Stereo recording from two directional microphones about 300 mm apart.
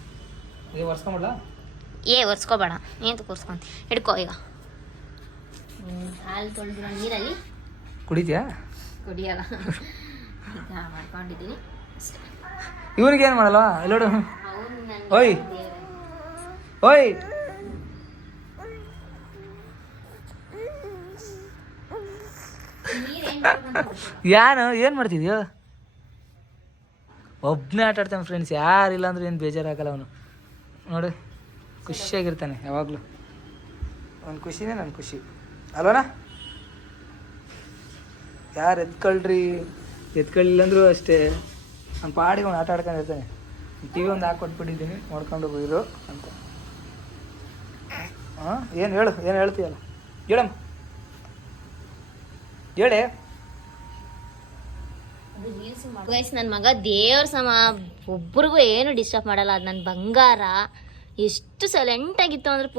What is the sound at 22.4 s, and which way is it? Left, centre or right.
A woman's voice, centre.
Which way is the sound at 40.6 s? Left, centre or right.
Left.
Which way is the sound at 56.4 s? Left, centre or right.
Centre.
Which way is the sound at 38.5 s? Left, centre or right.
Centre.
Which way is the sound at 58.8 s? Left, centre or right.
Centre.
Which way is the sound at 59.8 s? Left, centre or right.
Right.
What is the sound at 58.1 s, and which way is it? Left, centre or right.
A woman's voice, right.